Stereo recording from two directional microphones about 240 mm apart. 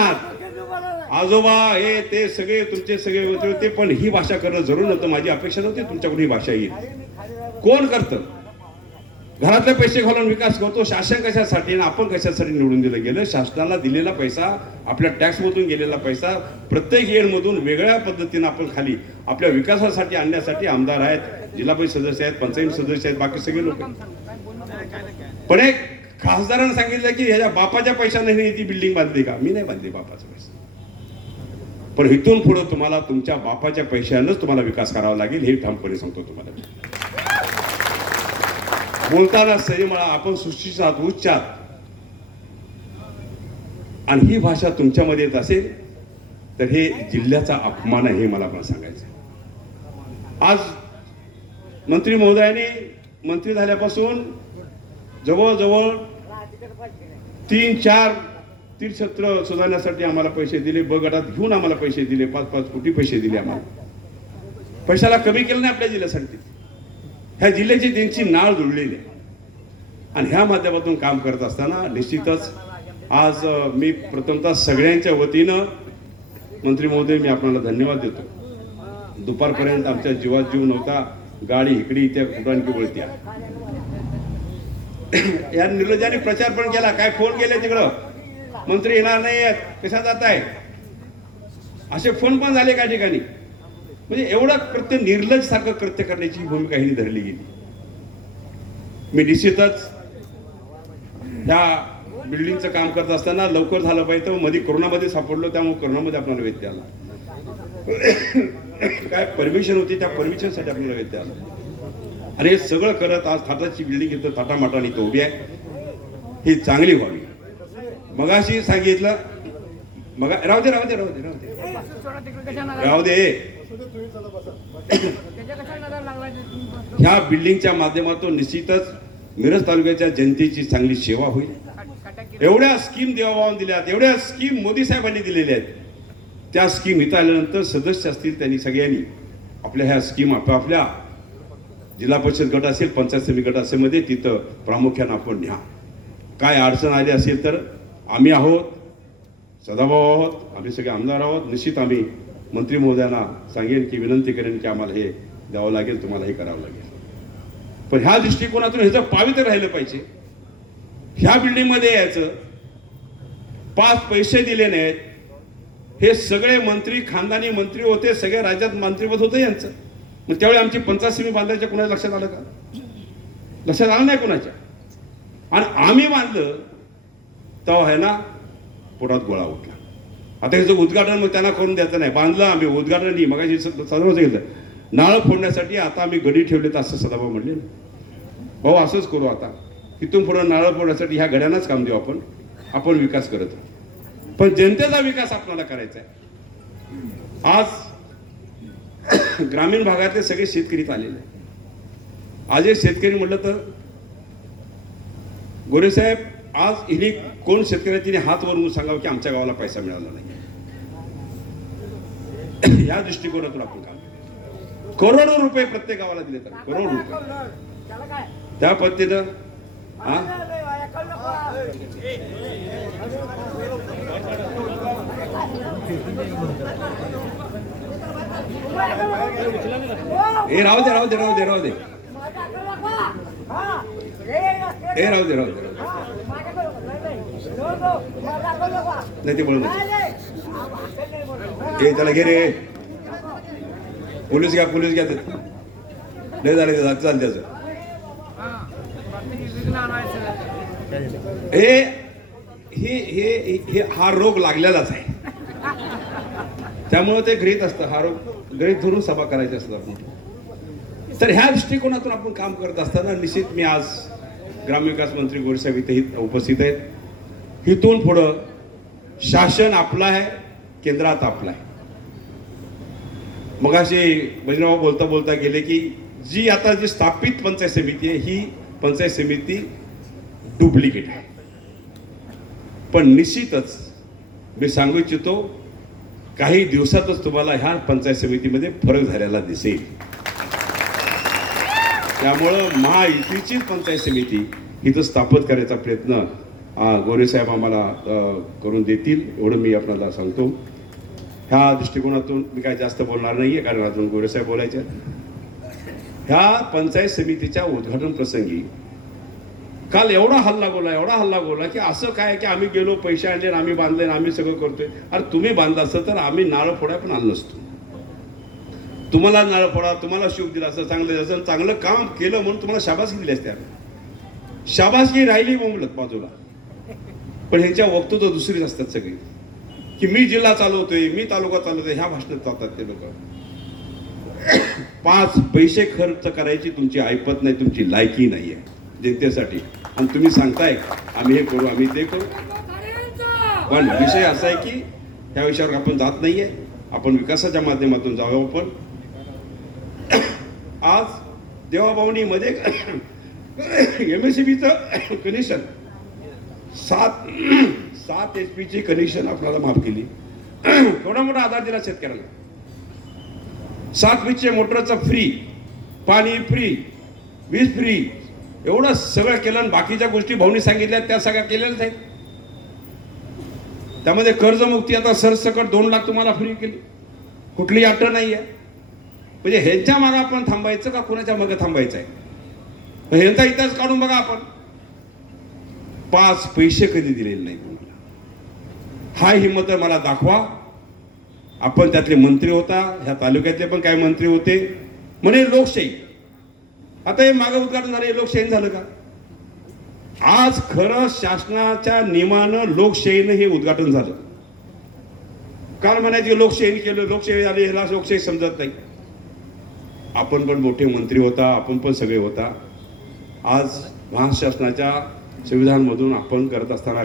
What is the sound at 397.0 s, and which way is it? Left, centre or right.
A man's voice, right.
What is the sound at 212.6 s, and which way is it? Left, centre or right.
A man's voice, right.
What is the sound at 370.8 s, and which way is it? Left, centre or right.
A man's voice, right.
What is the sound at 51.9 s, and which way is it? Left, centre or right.
A man's voice, right.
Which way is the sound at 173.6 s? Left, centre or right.
Right.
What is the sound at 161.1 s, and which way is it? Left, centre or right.
Speech, right.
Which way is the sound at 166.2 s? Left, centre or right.
Right.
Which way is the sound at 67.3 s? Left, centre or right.
Right.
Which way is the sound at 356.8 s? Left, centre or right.
Right.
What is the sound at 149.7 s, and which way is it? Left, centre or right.
Speech, right.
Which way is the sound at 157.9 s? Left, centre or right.
Right.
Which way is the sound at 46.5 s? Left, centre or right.
Right.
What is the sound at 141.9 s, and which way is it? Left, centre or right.
Speech, right.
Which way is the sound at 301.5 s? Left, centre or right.
Right.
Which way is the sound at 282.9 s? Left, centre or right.
Right.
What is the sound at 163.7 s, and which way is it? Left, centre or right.
A man's voice, right.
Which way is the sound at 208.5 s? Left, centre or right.
Right.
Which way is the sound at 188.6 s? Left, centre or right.
Right.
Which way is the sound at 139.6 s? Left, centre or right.
Right.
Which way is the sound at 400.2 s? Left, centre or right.
Right.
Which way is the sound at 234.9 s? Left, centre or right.
Right.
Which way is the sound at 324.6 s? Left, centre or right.
Right.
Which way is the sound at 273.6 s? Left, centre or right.
Right.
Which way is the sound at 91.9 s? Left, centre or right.
Right.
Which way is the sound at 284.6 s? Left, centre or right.
Right.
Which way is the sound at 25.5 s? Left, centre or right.
Right.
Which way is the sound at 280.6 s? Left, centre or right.
Right.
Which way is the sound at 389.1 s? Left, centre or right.
Right.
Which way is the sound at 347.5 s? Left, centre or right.
Right.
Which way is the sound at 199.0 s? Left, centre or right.
Right.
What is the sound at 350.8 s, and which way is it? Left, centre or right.
A man's voice, right.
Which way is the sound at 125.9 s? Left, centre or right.
Centre.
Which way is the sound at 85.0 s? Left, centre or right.
Right.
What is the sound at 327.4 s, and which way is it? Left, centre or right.
A man's voice, right.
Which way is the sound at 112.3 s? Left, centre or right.
Right.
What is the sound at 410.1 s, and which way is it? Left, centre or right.
A man's voice, right.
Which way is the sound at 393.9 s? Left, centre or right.
Right.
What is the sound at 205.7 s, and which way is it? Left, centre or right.
A man's voice, right.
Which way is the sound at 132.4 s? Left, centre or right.
Right.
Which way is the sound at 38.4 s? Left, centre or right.
Left.